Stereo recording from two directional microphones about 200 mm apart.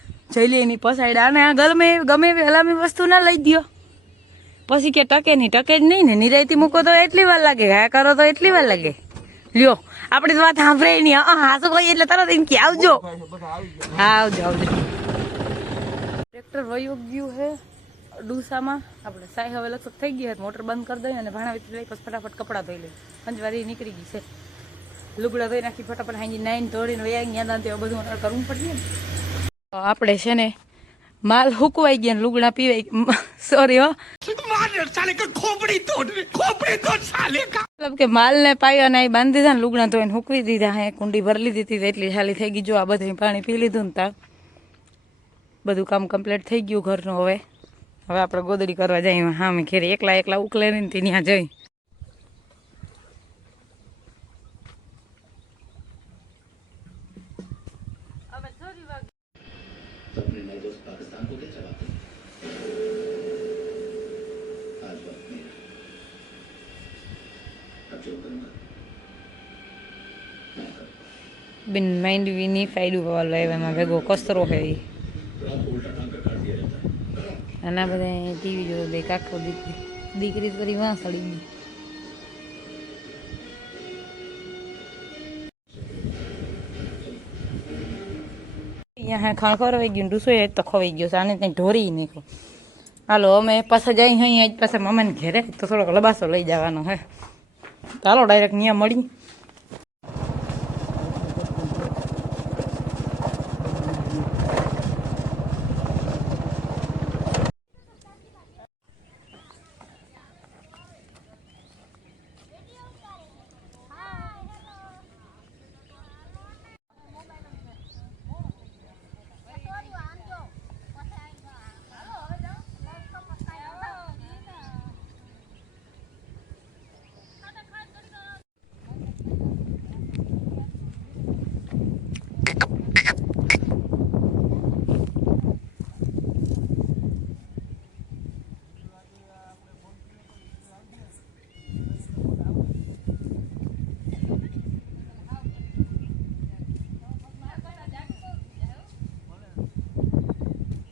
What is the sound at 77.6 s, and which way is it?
Speech, 5° left (ahead or behind).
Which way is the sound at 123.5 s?
Centre (ahead or behind).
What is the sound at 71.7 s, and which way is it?
Speech, centre (ahead or behind).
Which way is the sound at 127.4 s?
10° right (ahead or behind).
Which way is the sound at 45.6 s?
Centre (ahead or behind).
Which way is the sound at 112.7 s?
Centre (ahead or behind).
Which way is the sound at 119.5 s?
Centre (ahead or behind).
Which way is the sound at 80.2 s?
20° left (ahead or behind).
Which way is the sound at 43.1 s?
5° left (ahead or behind).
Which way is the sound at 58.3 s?
10° left (ahead or behind).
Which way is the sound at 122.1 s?
10° right (ahead or behind).